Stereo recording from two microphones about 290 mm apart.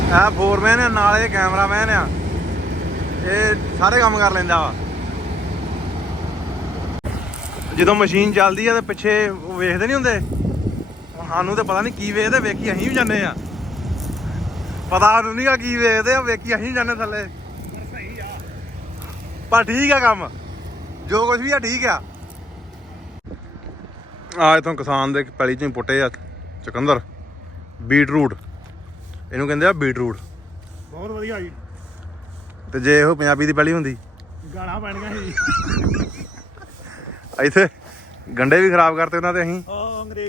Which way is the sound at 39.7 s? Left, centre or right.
Left.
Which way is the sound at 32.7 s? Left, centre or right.
Centre.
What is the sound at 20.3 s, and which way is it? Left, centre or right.
Vehicle, right.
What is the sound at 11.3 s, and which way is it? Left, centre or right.
Speech, centre.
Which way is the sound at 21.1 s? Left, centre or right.
Centre.